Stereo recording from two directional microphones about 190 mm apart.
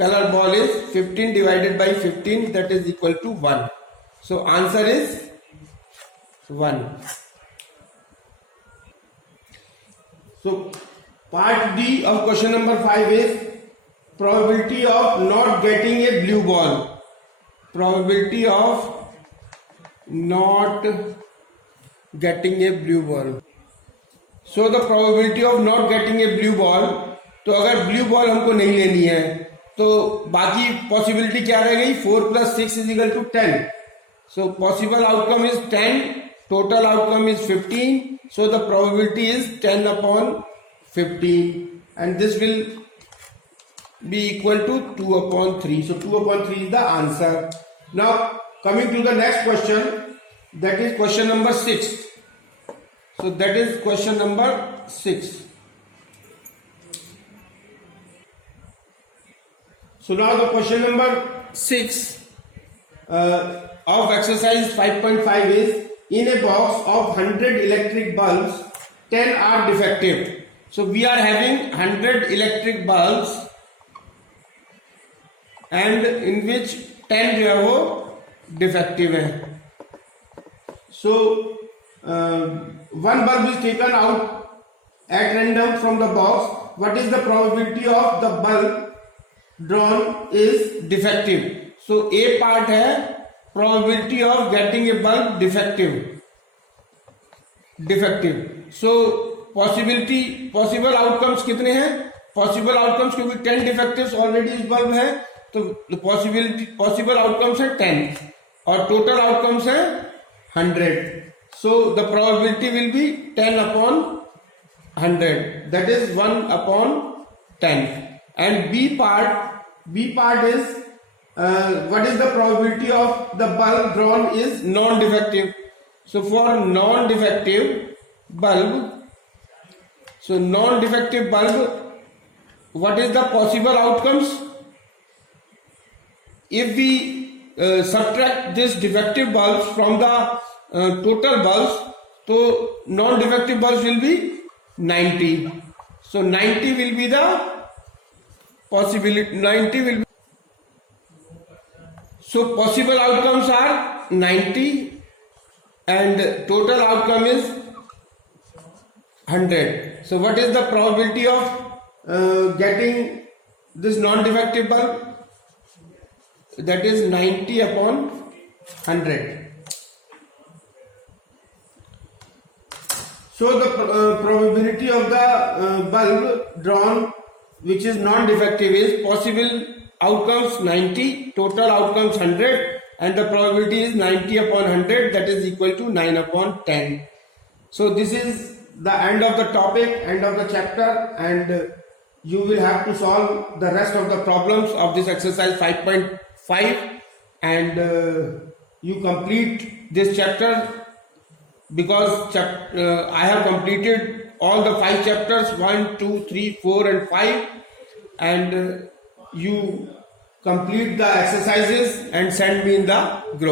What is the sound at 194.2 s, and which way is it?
A man's voice, 60° left (ahead or behind).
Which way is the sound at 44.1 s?
60° left (ahead or behind).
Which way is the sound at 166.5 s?
60° left (ahead or behind).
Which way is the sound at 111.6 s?
60° left (ahead or behind).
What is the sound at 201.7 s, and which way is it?
A man's voice, 60° left (ahead or behind).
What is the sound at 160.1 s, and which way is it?
A man's voice, 60° left (ahead or behind).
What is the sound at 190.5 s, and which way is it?
A man's voice, 60° left (ahead or behind).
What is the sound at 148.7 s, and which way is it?
A man's voice, 60° left (ahead or behind).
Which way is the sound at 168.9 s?
60° left (ahead or behind).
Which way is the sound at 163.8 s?
60° left (ahead or behind).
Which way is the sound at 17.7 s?
55° left (ahead or behind).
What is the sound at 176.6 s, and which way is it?
Speech, 60° left (ahead or behind).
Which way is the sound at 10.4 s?
60° left (ahead or behind).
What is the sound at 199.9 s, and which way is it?
A man's voice, 60° left (ahead or behind).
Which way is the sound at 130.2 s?
60° left (ahead or behind).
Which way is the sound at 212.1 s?
60° left (ahead or behind).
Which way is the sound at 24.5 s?
60° left (ahead or behind).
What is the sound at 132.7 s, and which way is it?
Speech, 60° left (ahead or behind).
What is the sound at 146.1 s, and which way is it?
A man's voice, 60° left (ahead or behind).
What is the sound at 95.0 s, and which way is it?
A man's voice, 60° left (ahead or behind).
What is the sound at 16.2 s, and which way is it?
Speech, 60° left (ahead or behind).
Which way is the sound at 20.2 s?
60° left (ahead or behind).